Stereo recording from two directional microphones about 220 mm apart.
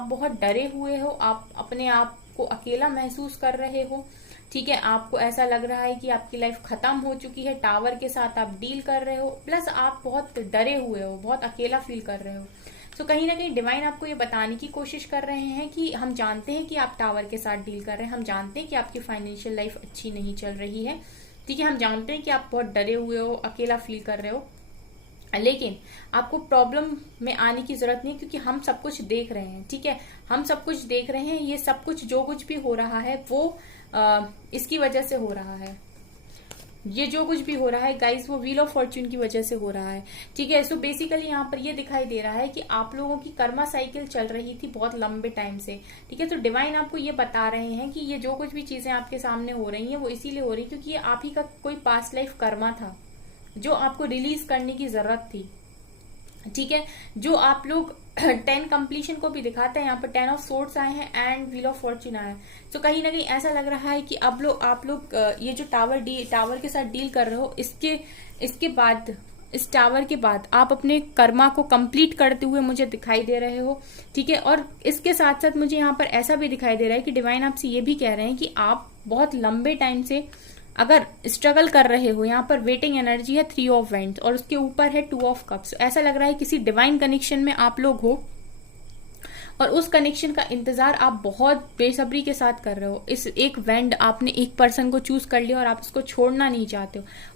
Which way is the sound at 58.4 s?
50° left (ahead or behind).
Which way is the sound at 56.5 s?
50° left (ahead or behind).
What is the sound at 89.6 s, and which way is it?
A woman's voice, 50° left (ahead or behind).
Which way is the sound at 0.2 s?
45° left (ahead or behind).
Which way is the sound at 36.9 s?
50° left (ahead or behind).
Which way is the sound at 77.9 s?
50° left (ahead or behind).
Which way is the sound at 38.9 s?
50° left (ahead or behind).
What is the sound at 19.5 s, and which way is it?
A woman's voice, 50° left (ahead or behind).